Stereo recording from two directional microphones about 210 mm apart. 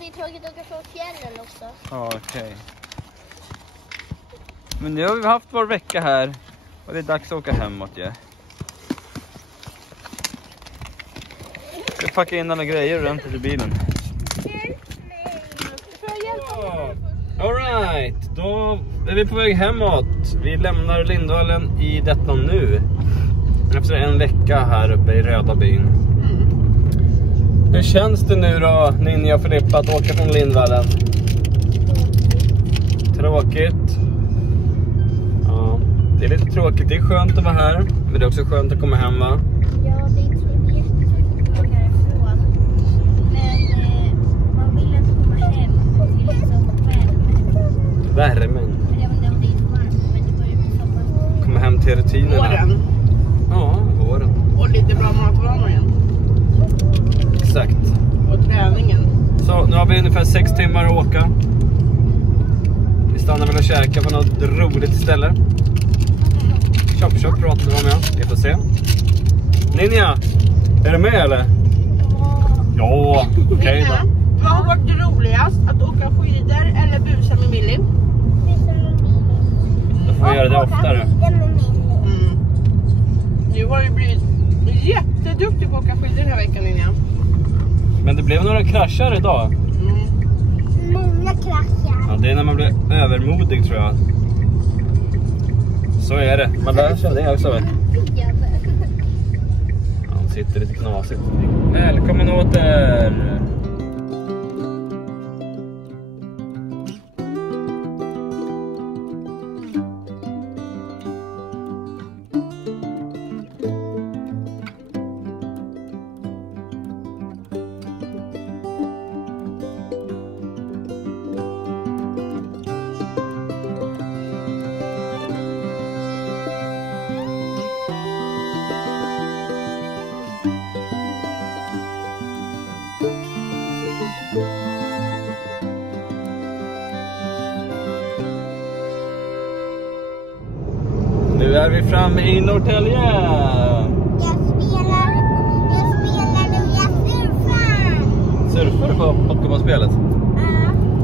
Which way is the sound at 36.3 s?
Centre (ahead or behind).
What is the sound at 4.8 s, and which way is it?
Speech, 10° right (ahead or behind).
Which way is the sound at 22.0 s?
5° left (ahead or behind).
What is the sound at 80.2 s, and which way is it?
Speech, 5° right (ahead or behind).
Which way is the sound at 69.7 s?
5° right (ahead or behind).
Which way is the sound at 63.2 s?
5° right (ahead or behind).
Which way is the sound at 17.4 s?
Centre (ahead or behind).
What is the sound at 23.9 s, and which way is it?
Speech, centre (ahead or behind).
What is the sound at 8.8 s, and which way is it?
Clip-clop, centre (ahead or behind).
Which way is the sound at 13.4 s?
Centre (ahead or behind).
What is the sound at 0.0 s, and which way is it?
Speech, centre (ahead or behind).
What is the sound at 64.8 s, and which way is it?
Speech, 5° right (ahead or behind).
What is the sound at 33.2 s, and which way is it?
Speech, centre (ahead or behind).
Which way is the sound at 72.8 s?
Centre (ahead or behind).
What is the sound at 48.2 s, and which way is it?
Vehicle, centre (ahead or behind).